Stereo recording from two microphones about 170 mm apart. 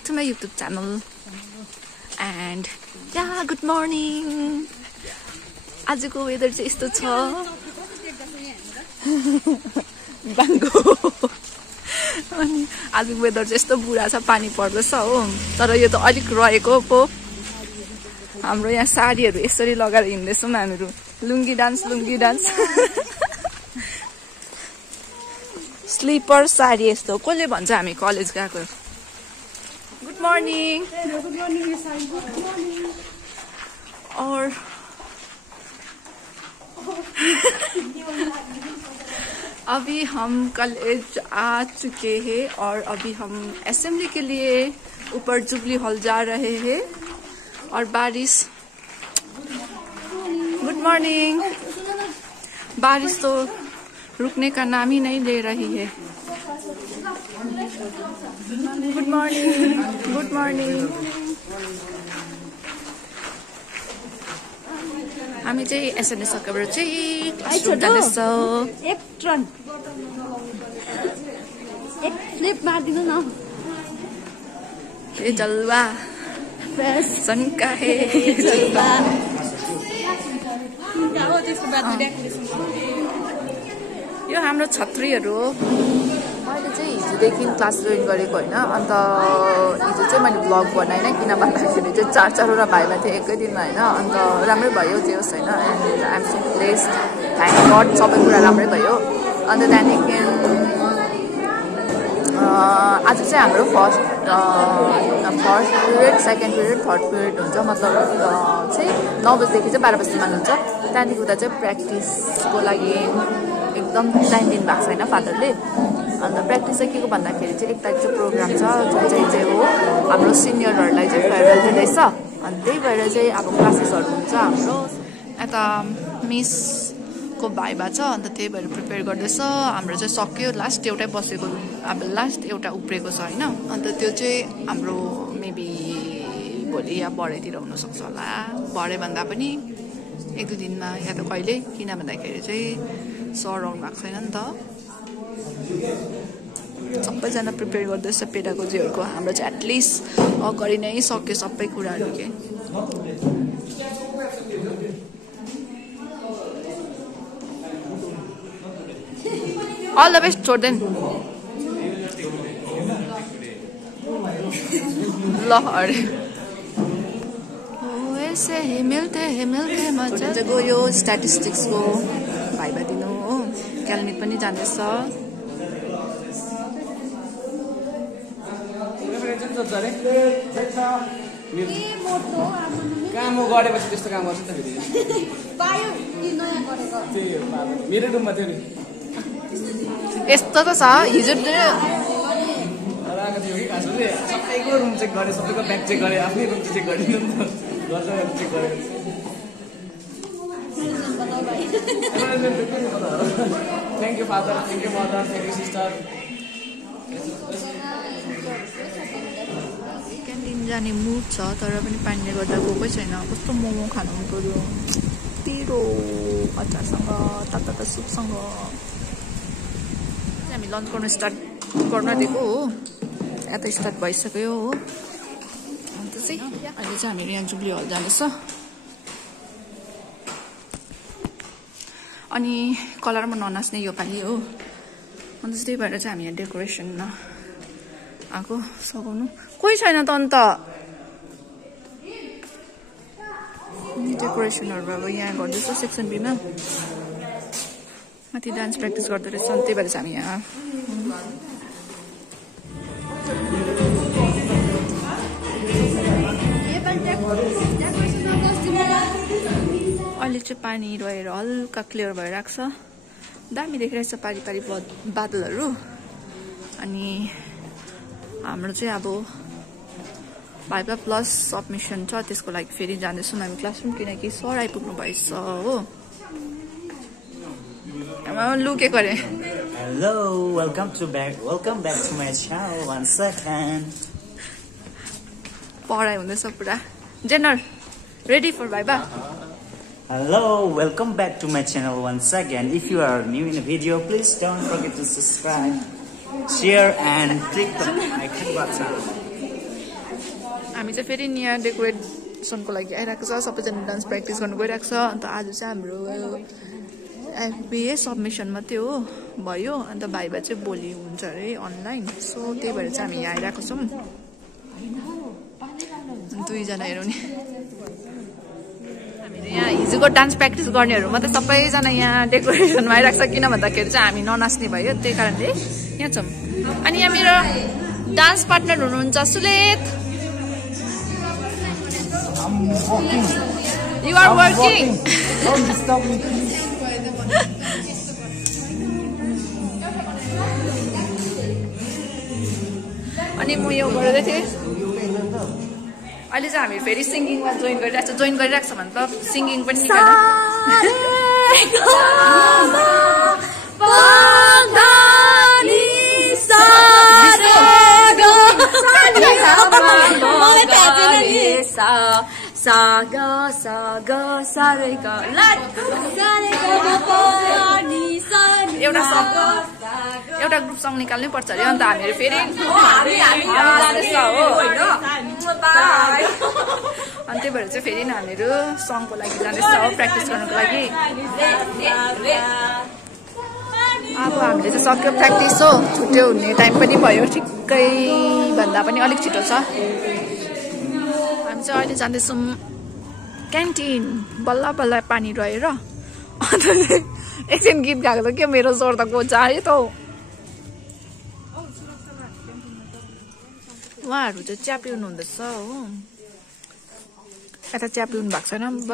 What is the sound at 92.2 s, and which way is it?
Speech, 10° right (ahead or behind).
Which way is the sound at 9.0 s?
30° left (ahead or behind).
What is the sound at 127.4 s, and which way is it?
A woman's voice, centre (ahead or behind).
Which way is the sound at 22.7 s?
Centre (ahead or behind).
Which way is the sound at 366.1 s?
40° right (ahead or behind).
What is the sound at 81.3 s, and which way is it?
A woman's voice, 90° right.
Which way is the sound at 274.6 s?
5° right (ahead or behind).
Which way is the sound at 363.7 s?
15° right (ahead or behind).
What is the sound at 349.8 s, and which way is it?
Music, 10° right (ahead or behind).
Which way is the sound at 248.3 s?
10° right (ahead or behind).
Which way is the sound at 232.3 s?
10° right (ahead or behind).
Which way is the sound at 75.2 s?
5° right (ahead or behind).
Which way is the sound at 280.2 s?
30° right (ahead or behind).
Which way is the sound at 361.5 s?
20° right (ahead or behind).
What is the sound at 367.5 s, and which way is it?
Child singing, 30° right (ahead or behind).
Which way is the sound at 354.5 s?
10° right (ahead or behind).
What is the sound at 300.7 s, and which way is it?
A woman's voice, 10° right (ahead or behind).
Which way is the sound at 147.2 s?
15° right (ahead or behind).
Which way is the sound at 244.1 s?
20° right (ahead or behind).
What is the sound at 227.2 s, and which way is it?
A woman's voice, 45° right (ahead or behind).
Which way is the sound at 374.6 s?
15° right (ahead or behind).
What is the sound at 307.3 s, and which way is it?
A woman's voice, 20° right (ahead or behind).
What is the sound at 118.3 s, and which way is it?
A woman's voice, 10° right (ahead or behind).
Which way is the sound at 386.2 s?
20° right (ahead or behind).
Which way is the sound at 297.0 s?
20° left (ahead or behind).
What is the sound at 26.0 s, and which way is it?
Speech, centre (ahead or behind).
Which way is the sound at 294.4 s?
40° right (ahead or behind).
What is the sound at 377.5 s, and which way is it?
A woman's voice, centre (ahead or behind).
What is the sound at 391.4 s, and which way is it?
A woman's voice, centre (ahead or behind).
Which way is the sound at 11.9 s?
Centre (ahead or behind).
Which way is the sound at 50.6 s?
10° right (ahead or behind).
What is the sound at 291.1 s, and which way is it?
A woman's voice, centre (ahead or behind).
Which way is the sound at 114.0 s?
10° right (ahead or behind).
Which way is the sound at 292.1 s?
Centre (ahead or behind).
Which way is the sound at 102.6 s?
5° right (ahead or behind).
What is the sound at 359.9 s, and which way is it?
Chatter, 25° right (ahead or behind).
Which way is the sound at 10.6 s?
5° right (ahead or behind).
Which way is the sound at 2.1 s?
Centre (ahead or behind).